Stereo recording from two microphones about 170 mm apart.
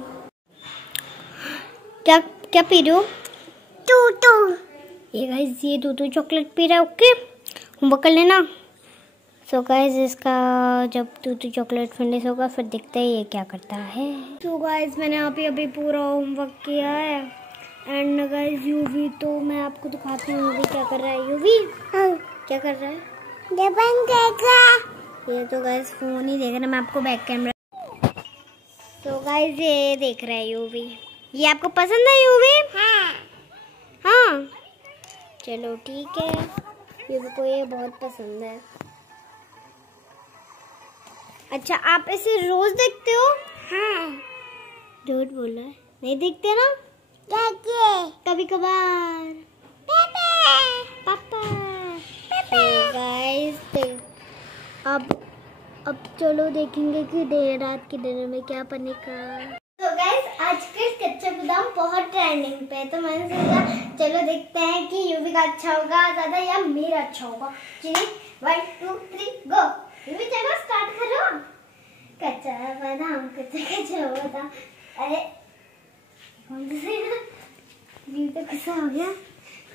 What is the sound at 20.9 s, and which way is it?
A child's voice, 35° right (ahead or behind).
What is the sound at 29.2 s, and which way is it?
A child's voice, 20° right (ahead or behind).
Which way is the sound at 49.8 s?
30° right (ahead or behind).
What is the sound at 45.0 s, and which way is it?
A woman's voice, 35° left (ahead or behind).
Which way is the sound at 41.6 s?
10° left (ahead or behind).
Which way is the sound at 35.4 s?
25° right (ahead or behind).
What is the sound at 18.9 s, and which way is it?
Music, 20° right (ahead or behind).